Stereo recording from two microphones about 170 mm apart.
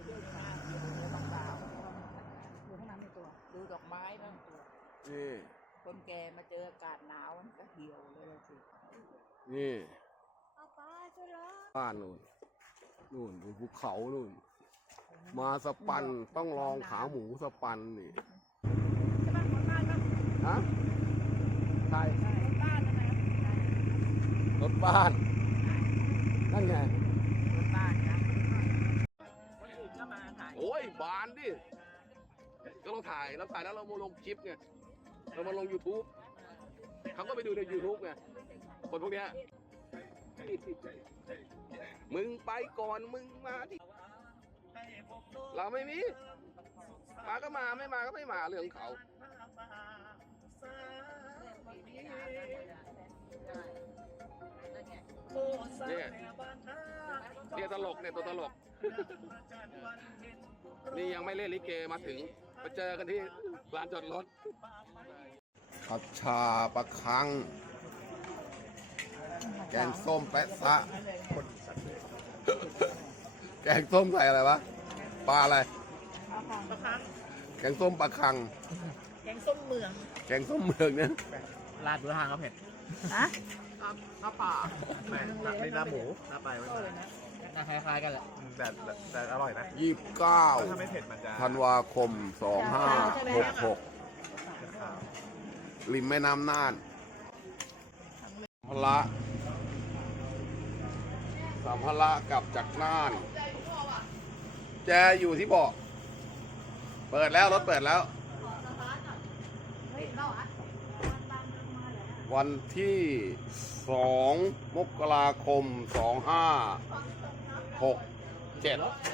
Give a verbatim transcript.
ดูบางดาวดูข้างหน้าในตัวดูดอกไม้ทั้งตัวนี่คนแก่มาเจออากาศหนาวมันก็เหี่ยวเลยสินี่บ้านนู่นนู่นภูเขานู่นมาสปันต้องลองขาหมูสปันนี่ฮะใช่รถบ้านนั่นไงรถบ้านนะคนอื่นก็มาถ่ายโอ้ยบานดิก็เราถ่ายเราถ่ายแล้วเรามาลงคลิปไงเรามาลง ยูทูบ เขาก็ไปดูใน ยูทูบ ไงคนพวกเนี้ยมึงไปก่อนมึงมาดิเราไม่มีมาก็มาไม่มาก็ไม่มาเรื่องเขาเนี่ยเนี่ยตลกเนี่ยตัวตลกนี่ยังไม่เล่นลิเกมาถึงมาเจอกันที่ลานจอดรถผัดชาปลาคังแกงส้มแปะซะแกงส้มใส่อะไรวะปลาอะไรปลาคังแกงส้มปลาคังแกงส้มเมืองแกงส้มเมืองเนี่ยลาดด้วยทางก็เผ็ดฮะหน้าป่าไม่ไม่หน้าหมูหน้าปลาหน้าคล้ายๆกันแหละแต่แต่อร่อยนะยี่สิบเก้าธันวาคมสองห้าหกหกริมแม่น้ำน่านพละสัมภาระกลับจากน่านแจอยู่ที่เบาะเปิดแล้วรถเปิดแล้ววันที่สองมกราคมสองห้าหกเจ็ด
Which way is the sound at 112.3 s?
Centre (ahead or behind).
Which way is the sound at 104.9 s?
Centre (ahead or behind).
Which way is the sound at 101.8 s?
5° left (ahead or behind).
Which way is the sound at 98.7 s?
Centre (ahead or behind).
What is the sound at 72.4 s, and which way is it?
Hiccup, 25° left (ahead or behind).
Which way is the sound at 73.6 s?
25° left (ahead or behind).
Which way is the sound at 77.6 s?
20° left (ahead or behind).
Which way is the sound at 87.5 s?
25° left (ahead or behind).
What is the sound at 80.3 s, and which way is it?
Speech, 10° left (ahead or behind).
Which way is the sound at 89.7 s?
30° left (ahead or behind).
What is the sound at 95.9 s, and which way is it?
A man's voice, 20° left (ahead or behind).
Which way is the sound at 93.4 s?
10° left (ahead or behind).